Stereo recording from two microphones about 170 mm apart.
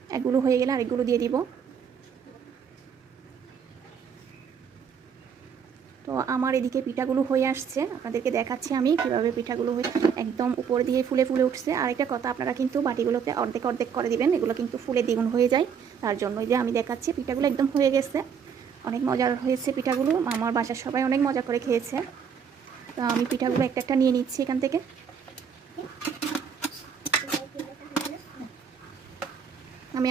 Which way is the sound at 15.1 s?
20° right (ahead or behind).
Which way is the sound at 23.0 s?
20° right (ahead or behind).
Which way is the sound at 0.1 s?
20° right (ahead or behind).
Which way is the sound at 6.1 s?
20° right (ahead or behind).